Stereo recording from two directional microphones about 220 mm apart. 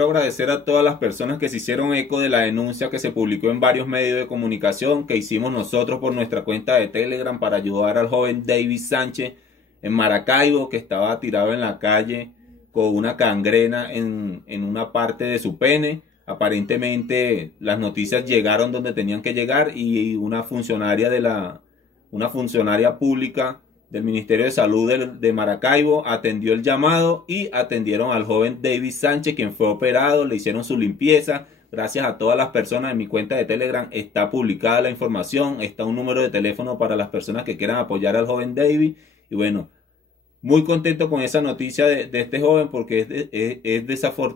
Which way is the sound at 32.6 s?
15° right (ahead or behind).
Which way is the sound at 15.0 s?
15° right (ahead or behind).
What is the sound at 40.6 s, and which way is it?
Speech, 10° right (ahead or behind).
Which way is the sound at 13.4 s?
10° right (ahead or behind).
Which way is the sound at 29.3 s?
65° right (ahead or behind).